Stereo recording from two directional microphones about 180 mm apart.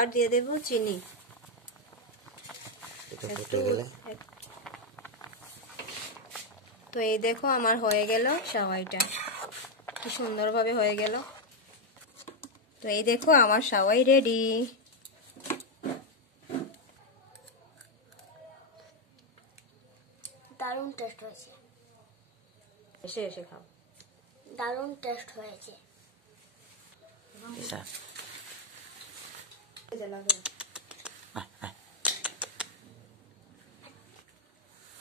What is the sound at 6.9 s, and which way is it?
Speech, 50° left (ahead or behind).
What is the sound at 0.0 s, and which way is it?
Speech, 50° left (ahead or behind).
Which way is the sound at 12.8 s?
55° left (ahead or behind).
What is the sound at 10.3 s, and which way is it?
Speech, 60° left (ahead or behind).